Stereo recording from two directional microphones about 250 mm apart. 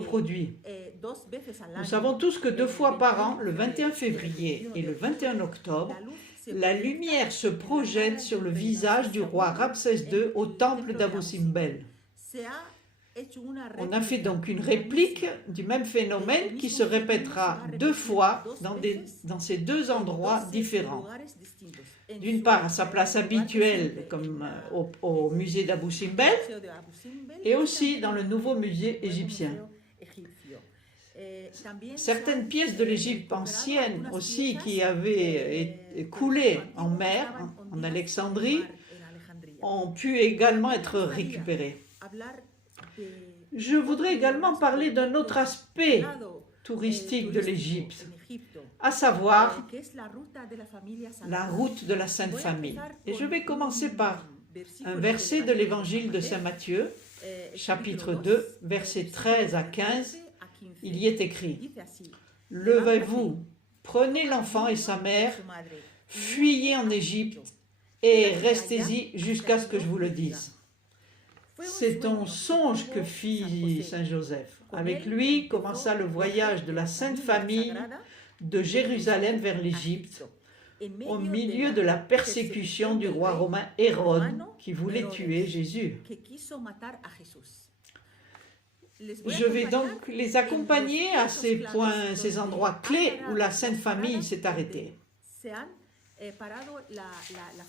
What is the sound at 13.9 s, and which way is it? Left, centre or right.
Speech, centre.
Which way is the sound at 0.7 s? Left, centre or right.
Centre.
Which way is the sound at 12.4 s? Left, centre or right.
Centre.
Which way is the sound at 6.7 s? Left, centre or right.
Left.